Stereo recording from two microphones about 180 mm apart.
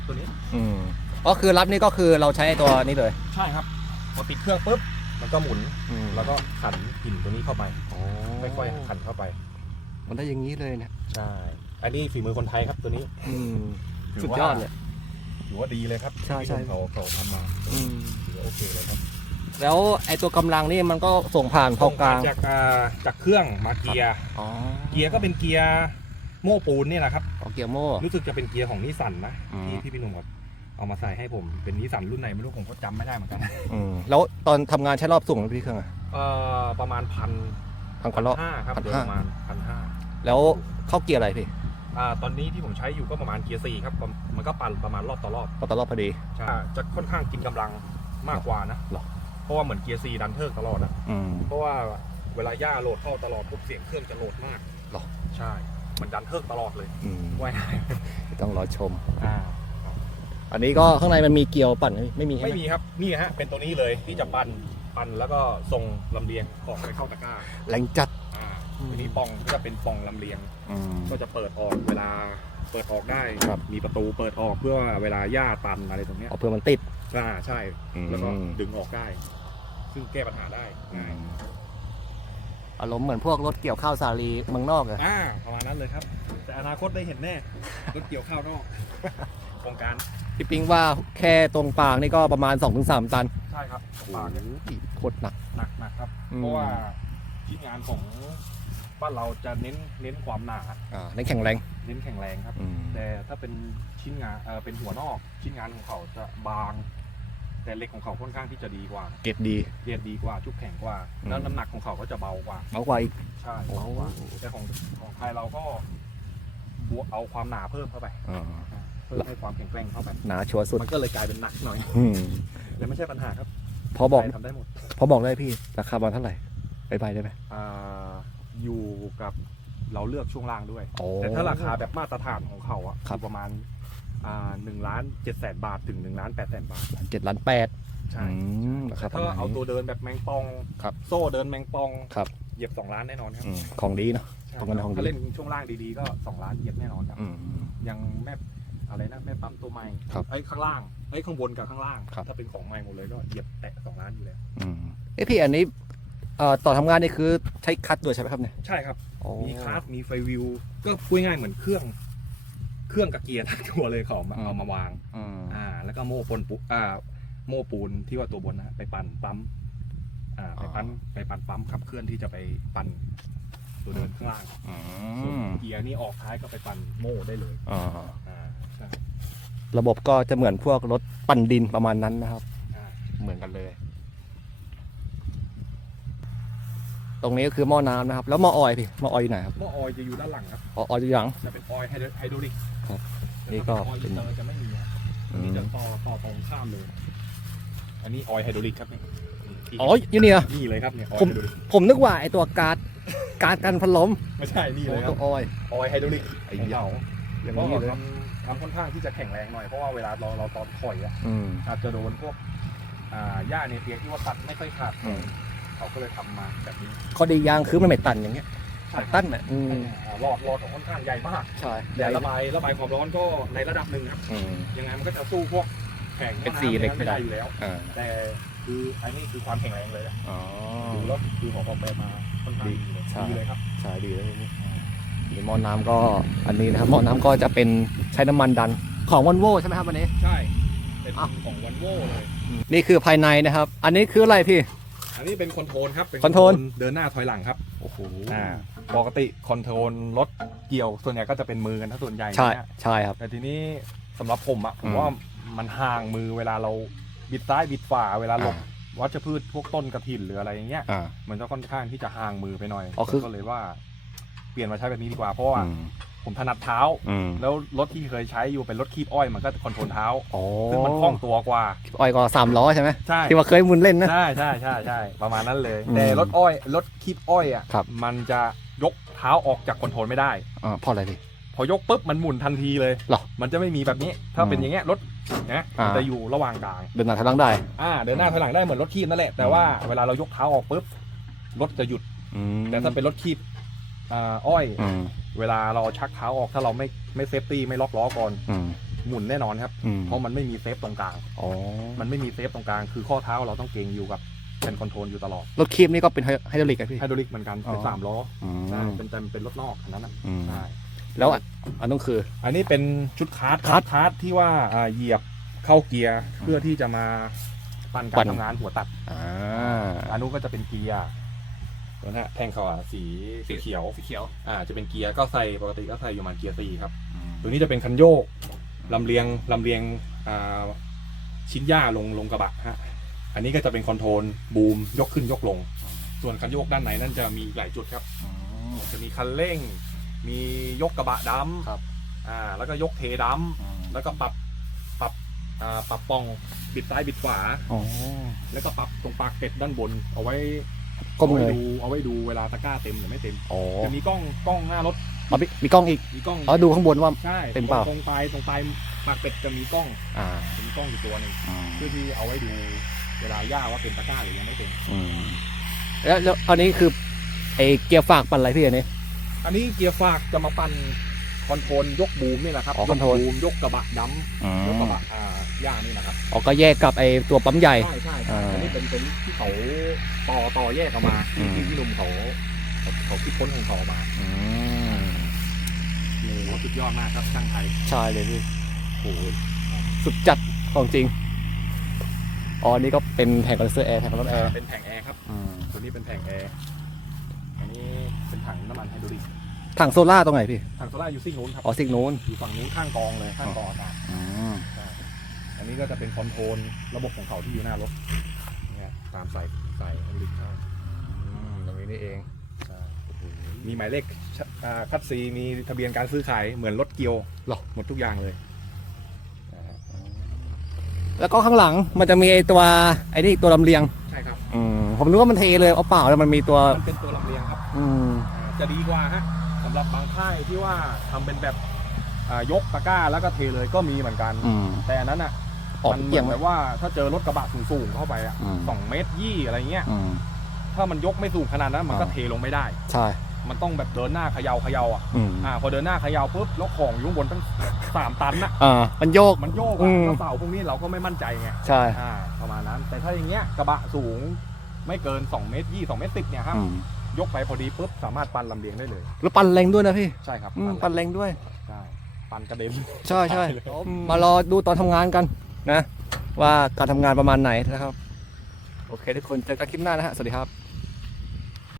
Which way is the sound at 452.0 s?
15° right (ahead or behind).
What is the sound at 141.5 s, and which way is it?
Speech, 40° left (ahead or behind).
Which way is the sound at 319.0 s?
5° left (ahead or behind).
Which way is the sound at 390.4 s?
40° left (ahead or behind).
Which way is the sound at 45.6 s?
5° right (ahead or behind).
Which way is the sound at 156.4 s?
10° left (ahead or behind).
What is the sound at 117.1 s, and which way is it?
Speech, 10° left (ahead or behind).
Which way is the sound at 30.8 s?
60° left (ahead or behind).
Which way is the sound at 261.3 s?
10° right (ahead or behind).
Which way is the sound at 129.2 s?
15° left (ahead or behind).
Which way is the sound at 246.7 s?
60° right (ahead or behind).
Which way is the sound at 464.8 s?
5° right (ahead or behind).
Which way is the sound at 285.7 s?
Centre (ahead or behind).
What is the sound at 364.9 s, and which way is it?
Speech, 40° left (ahead or behind).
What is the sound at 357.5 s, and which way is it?
Speech, 10° left (ahead or behind).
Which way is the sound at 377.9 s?
60° left (ahead or behind).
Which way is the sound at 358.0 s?
45° right (ahead or behind).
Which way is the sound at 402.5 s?
40° left (ahead or behind).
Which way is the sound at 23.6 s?
60° left (ahead or behind).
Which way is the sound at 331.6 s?
50° right (ahead or behind).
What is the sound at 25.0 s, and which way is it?
Speech, 55° left (ahead or behind).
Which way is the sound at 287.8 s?
25° right (ahead or behind).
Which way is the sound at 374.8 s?
60° right (ahead or behind).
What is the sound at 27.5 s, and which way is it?
Speech, 10° right (ahead or behind).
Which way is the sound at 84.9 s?
50° left (ahead or behind).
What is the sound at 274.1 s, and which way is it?
Speech, 10° right (ahead or behind).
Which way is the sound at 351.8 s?
30° right (ahead or behind).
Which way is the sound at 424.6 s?
10° left (ahead or behind).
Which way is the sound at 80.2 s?
50° left (ahead or behind).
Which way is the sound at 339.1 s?
15° right (ahead or behind).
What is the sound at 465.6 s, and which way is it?
A man's voice, 10° left (ahead or behind).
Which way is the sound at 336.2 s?
55° right (ahead or behind).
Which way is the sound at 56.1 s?
10° left (ahead or behind).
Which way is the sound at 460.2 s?
25° right (ahead or behind).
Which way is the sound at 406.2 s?
50° left (ahead or behind).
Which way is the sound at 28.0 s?
60° left (ahead or behind).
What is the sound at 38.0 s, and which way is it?
Speech, centre (ahead or behind).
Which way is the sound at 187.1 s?
10° left (ahead or behind).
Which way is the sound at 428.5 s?
65° right (ahead or behind).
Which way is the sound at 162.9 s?
55° left (ahead or behind).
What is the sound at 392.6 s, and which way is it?
Speech, 10° left (ahead or behind).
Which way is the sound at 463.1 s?
Centre (ahead or behind).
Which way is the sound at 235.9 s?
15° left (ahead or behind).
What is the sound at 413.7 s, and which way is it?
Speech, 55° right (ahead or behind).